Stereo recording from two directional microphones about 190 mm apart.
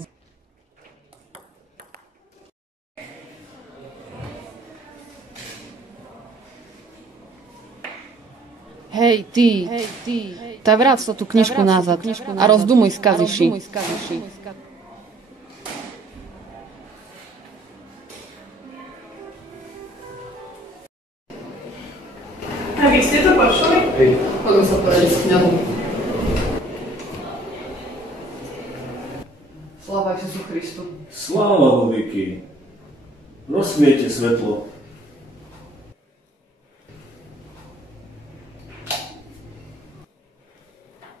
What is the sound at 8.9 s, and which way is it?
A woman's voice, 20° right (ahead or behind).